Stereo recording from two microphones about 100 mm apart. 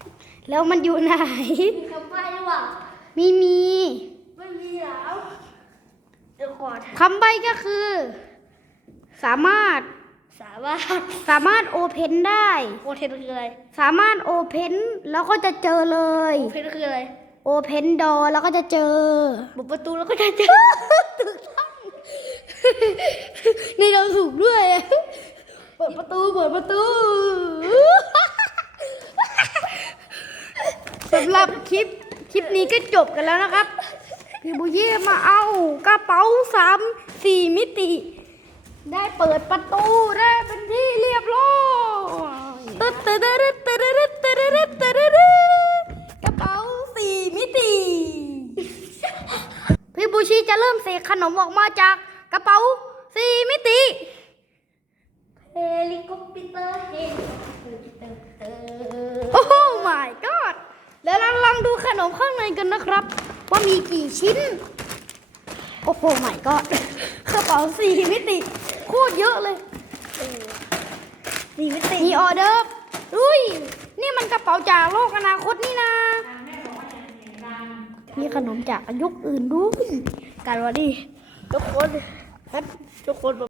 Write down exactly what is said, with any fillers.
แล้วมันอยู่ไหนมีคำใบ้หรือเปล่าไม่มีไม่มีแล้วเดี๋ยวก่อนคำใบ้ก็คือสามารถสามารถสามารถโอเพนได้โอเพนคืออะไรสามารถโอเพนแล้วก็จะเจอเลยโอเพนคืออะไรโอเพนดอแล้วก็จะเจอบุกประตูแล้วก็จะเจอถูกต้องในเราถูกด้วยเปิดประตูเปิดประตูสำหรับคลิปคลิปนี้ก็จบกันแล้วนะครับพี่บุญเย่มาเอากระเป๋าสามสี่มิติได้เปิดประตูได้เป็นที่เรียบร้อยตึ๊ดตึ๊ดตึ๊ดตึ๊ดตึ๊ดตึ๊ดตึ๊ดตึ๊ดกระเป๋าสี่มิติพี่บูชีจะเริ่มเสกขนมออกมาจากกระเป๋าสี่มิติเฮลิคอปเตอร์เฮลิคอปเตอร์โอ้ my god แล้วเราลองดูขนมข้างในกันนะครับว่ามีกี่ชิ้นโอ้โห my god กระเป๋าสี่มิติโคตรเยอะเลยสี่มิติมีออเดอร์อุ้ยนี่มันกระเป๋าจากโลกอนาคตนี่นะมีขนมจากยุคอื่นด้วยกันวะดิทุกคนทุกคน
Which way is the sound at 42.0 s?
20° right (ahead or behind).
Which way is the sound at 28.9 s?
40° left (ahead or behind).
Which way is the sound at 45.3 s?
35° left (ahead or behind).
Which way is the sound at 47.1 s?
25° left (ahead or behind).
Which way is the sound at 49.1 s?
60° left (ahead or behind).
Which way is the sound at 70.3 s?
20° left (ahead or behind).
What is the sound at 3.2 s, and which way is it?
A woman's voice, 5° right (ahead or behind).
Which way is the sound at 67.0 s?
15° right (ahead or behind).